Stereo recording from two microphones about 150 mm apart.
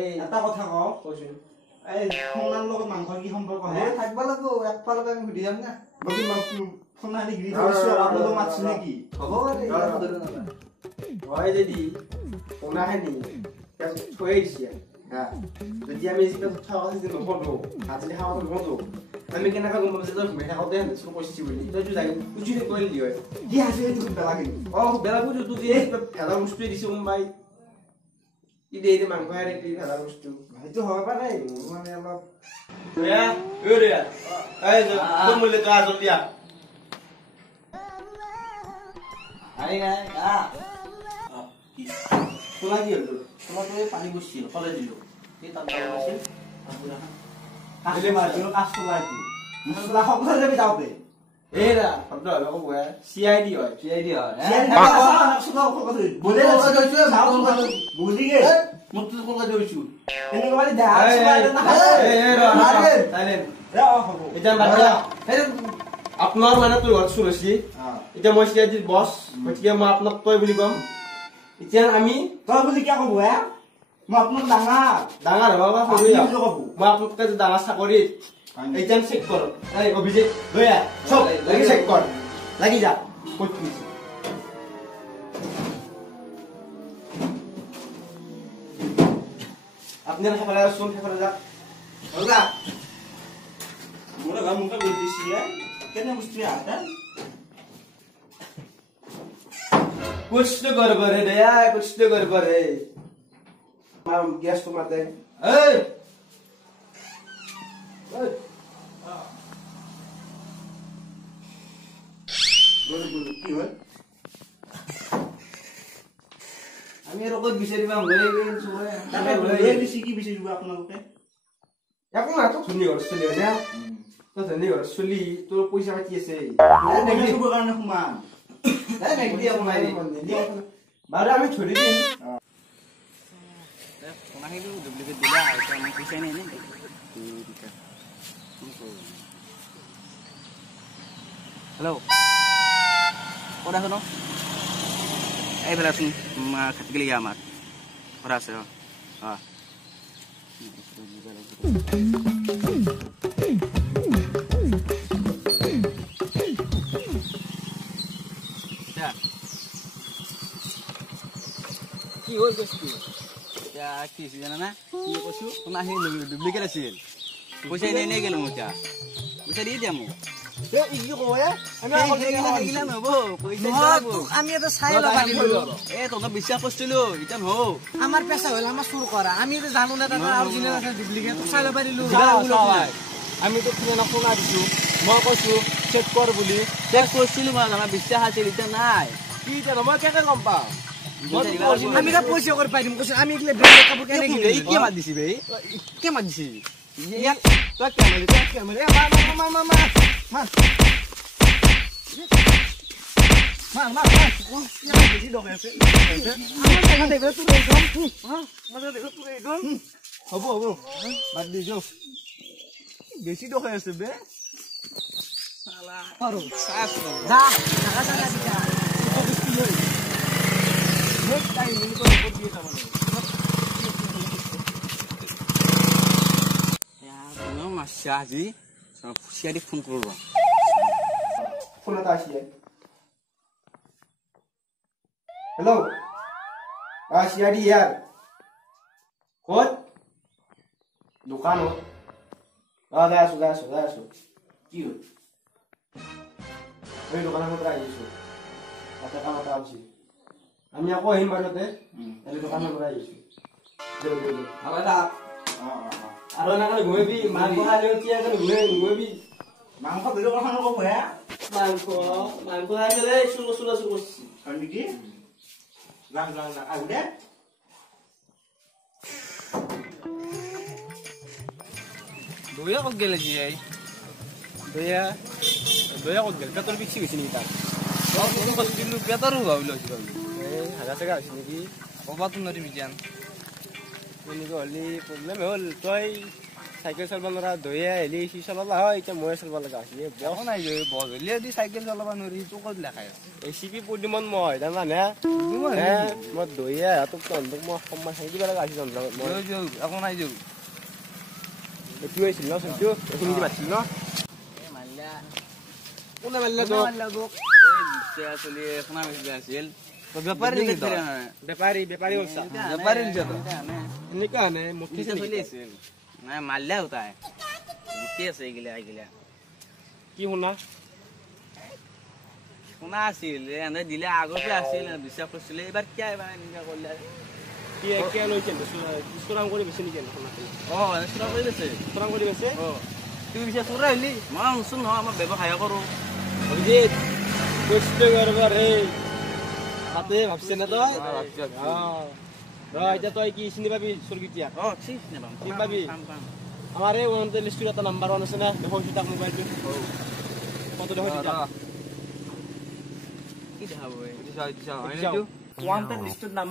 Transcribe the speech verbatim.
এটা কথা কও কইছিন এই ফোনাৰ লগত মাংস কি সম্পৰ্ক হে থাকব লাগব একফালে আমি ঘুৰি যাম না বাকি মাংস ফোনানি গিৰি থৈছো আপোনাক মাছ নেকি হ'ব ৰে হয় যদি ফোনা হেনি থৈছে হা যদি আমি জিকা কথা আছে নহলো আজি খাওয়া নহলো আমি কেনেকা গম পাম যে তই মেঠা খাওতে হেনছো কৈছি বুলি তই তু জানি কুচুনি কইল দিয় কি আছে তুই বেলা গনি অ বেলা বুঝু তুই এই ফেলা বস্তু দিছ মুম্বাই ই দেই দে মাংস আরে কি ফেলা বস্তু ভাই তো হবে পারে মানে অলপ ওয়া ওরে এই যে কোন মূল্য তো আজ দিয়া আই না আ কি তোলা কি হলো তোলা তো পানি বসছিল ফলে দিল এই তান্তা বসে আপুরা কালে মারছিল কাজ তোলাইতি মুসলা খবর যাবি যাওবে এরা শব্দ হলো কয় সিআইডি হয় সিআইডি হয় হ্যাঁ সুদা কথা বলে যাইছো সাউন্ড কথা বুঝি গে মুত্তু কথা যাইছো এনে মানে দেখা না এরা সাইলেন্ট এ হবো এটা বাচ্চা আপনার মানে তুই ওয়ার্ক শুনছি এটা মই সিআইডি বস গটিকে মই আপনাক তই বুলি কম এতিয়া আমি তই বুলি কি কব হ্যাঁ মই আপনাক ডাঙাৰ ডাঙাৰ বাবা কইয়া মই আপনাক কাছে ডাঙাৰ চাকৰি এইটান চেক কর এই অভিজিৎ লয়া সব লাগি চেক কর লাগি যা কইছিস আপনি না ফেলা শুন ফেলা যা হোগা মোরা গামুকা কইছিস না কেন বুঝছি আটা कुछ तो गड़बड़ है दया कुछ तो गड़बड़ है हम गैस को मारते हैं ए ए बोल बोल की है আমি এর কত বিচাৰি পাম লৈ গৈ চুৰে তাকে লৈ দিছি কি বিচাৰিব আপোনালোকে একো না তো শুনি গৰ চলি না তো ধনি গৰ চলি তোৰ পইচা পাতি আছে নেকি দিব কাৰণে সমান এই নেকি দিয়া বনাই দি বাৰে আমি ছৰি দিম এ কোনাহিটো ডুপ্লিকেট দিলা আৰু আমি পইচা নাই নে हेलो কত আছো ন এই বেলা তুমি খাতি গলি আমার ঘর আছে হ্যাঁ কি হল বস্তু এটা কি জানা না কি কইছো কোনা হে ডুপ্লিকেট আছিল পয়সা নাই নাই গেল মোটা পয়সা দিয়ে দিম এ ইজি কয় আমি আগিলা নবো পয়সা যাবো আমি এটা চাই লগা দিলো এ তোক বিশ্বাস করছিল এটা ন আমার পেশা হল আমার সুর করা আমি তো জানো না এটা অরিজিনাল আছে ডুপ্লিকেট চাই লগা দিলো আমি তো কিনা ফোনা দিছো মই কইছো চেক কর বলি চেক করছিল মানে আমার বিশ্বাস আছে এটা নাই কি জানো মই কেনে গম পাও আমি কা পয়সা করে পাইম কইছ আমি এগুলা ব্র্যান্ডের কাপড় কেন কিনে এই কে মার দিছি ভাই কে মার দিছি ইয়া তো কে মার দিছি কে মার মা মা মা মা মা মা মা ও ইয়া দিছি ডগে আছে আমার টাকা দেবে তুই একদম হ্যাঁ মজা দেবে তুই একদম হবো হবো বাদ দি যাও বেশি ডগে আছে বে শালা পারো সাস যা টাকা টাকা দিটা তো বেশি হই নেক্সট টাইম মিল করে করে দিয়ে যাবো यार नो माशा जी सियारी फोन करबा फोन आता आशिए हेलो आ सियारी यार कौन दुकान हो आ गया सो गया सो गया सो की हो ওই দোকানের মধ্যে আইছো আচ্ছা কাম কাম আছে আমি আকো হিম বাড়তে এই দোকানের মধ্যে আইছো দেও দেও আবাদা আর না করে ঘুমেবি মাংস খাইলে কি করে ঘুমে ঘুমেবি মাংস দিলো কথা নকো ভয়া মাংস মাংস খাইলে সুলো সুলো সুলো করছি আমি কি লাগ লাগ লাগ আউদে দুইয়া কত গেলে জি আই দুইয়া দুইয়া কত গেল বেতর বিছি গেছি নি তা কোন কত দিন বেতর ভাবিলো জি ভাবি এই হাজার টাকা আছে নাকি অবাত নরি বিজান কোনি গলি প্রবলেম হল তুই সাইকেল চালাবা নরা দয়া এলি সি চালাবা হয় এটা মই চালাবা লাগা আছে বেখন আই যে বজলি দি সাইকেল চালাবা নরি তো কত লেখায় এই সিপি পডিমন মই জানা না হ্যাঁ মই দয়া এত তন্দক মই সম্মান হাই দিবা লাগা আছে জানা মই যাও এখন আই যাও তুই আইছিল না শুনছো এখিনি মাছিল না এ মাল্লা কোনে মাল্লা গো মাল্লা গো এই দিছে আসলে এখন আমি যাইছিল তো ব্যাপারী কি তো ব্যাপারী ব্যাপারী ওসা ব্যাপারী যা তো নিকা নে মুঠি से চলেছিল না মাল্লা होता है দিতে আছে গিলা গিলা কি হনা কোনা আছিল এনে দিলে আগতে আছিল বিশ্বাস করছিল এবার কি আই মানে নিকা করলা কি কি লইছেন সুরাম করে বেশি নিকেন ও সুরাম করে বেশি সুরাম করে বেশি ও তুই বিশ্বাস করে হইলি মা শুন না আমরা ব্যবসায় করো অভিজিৎ কষ্ট করবার হে হাতে ভাবছে না তো হ্যাঁ রাই যা তুই কি চিনি পাবি সুরগিতিয়া ও চিনি না চিনি পাবি আমারে ওনতে লিস্টটা তো নাম্বার ওয়ান আছে না দেখো সেটা মোবাইল ও কত দেখো সেটা কি দেখাবো এই দিশা দিশা আইনা দিও ওয়ান তে লিস্টের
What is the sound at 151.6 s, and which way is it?
Music, centre (ahead or behind).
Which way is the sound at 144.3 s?
35° right (ahead or behind).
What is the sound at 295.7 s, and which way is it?
Speech, 15° right (ahead or behind).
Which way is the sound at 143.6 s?
20° right (ahead or behind).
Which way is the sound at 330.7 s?
10° right (ahead or behind).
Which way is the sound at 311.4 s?
85° right.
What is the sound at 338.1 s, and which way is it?
Speech, 30° right (ahead or behind).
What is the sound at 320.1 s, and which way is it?
Speech, 45° right (ahead or behind).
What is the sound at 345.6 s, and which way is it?
Speech, 35° right (ahead or behind).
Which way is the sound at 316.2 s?
5° right (ahead or behind).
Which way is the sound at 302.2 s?
20° right (ahead or behind).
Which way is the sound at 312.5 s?
10° right (ahead or behind).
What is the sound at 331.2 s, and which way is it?
Speech, centre (ahead or behind).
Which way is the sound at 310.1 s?
Centre (ahead or behind).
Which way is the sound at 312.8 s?
5° left (ahead or behind).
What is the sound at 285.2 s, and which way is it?
Speech, 15° right (ahead or behind).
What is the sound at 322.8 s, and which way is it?
Speech, 5° right (ahead or behind).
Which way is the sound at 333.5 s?
10° left (ahead or behind).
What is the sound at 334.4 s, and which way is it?
Speech, 5° right (ahead or behind).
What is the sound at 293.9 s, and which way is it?
Speech, 10° right (ahead or behind).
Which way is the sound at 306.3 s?
25° right (ahead or behind).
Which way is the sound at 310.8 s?
10° right (ahead or behind).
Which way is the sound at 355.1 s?
Centre (ahead or behind).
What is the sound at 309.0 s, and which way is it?
Dishes, 15° right (ahead or behind).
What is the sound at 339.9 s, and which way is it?
Speech, 30° right (ahead or behind).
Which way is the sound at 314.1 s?
35° right (ahead or behind).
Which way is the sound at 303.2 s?
Centre (ahead or behind).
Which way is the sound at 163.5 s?
5° right (ahead or behind).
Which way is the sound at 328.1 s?
45° right (ahead or behind).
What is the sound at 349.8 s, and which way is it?
Vehicle, 90° right.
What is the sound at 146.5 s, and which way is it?
Speech, 15° right (ahead or behind).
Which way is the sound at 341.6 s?
40° right (ahead or behind).